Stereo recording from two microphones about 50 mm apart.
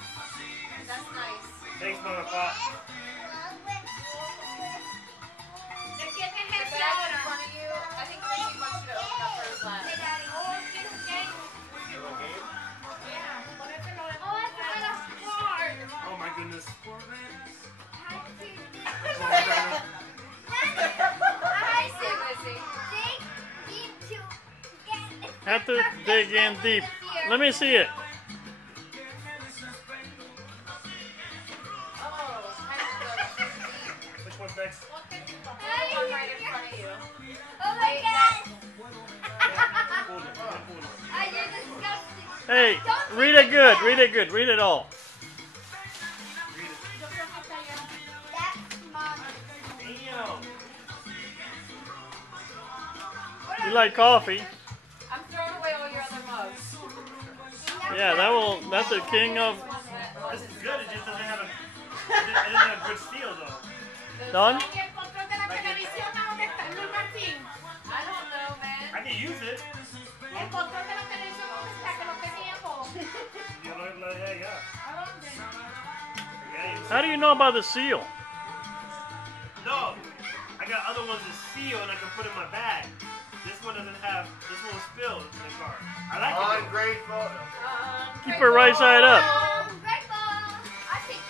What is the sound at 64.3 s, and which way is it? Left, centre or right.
Speech, left.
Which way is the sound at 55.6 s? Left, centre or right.
Right.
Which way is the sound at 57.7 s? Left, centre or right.
Left.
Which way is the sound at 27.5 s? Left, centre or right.
Centre.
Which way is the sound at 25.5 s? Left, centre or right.
Centre.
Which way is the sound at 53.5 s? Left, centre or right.
Left.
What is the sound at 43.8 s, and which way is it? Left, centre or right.
Speech, left.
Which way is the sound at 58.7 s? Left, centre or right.
Centre.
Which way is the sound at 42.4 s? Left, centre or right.
Left.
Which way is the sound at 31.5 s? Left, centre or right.
Left.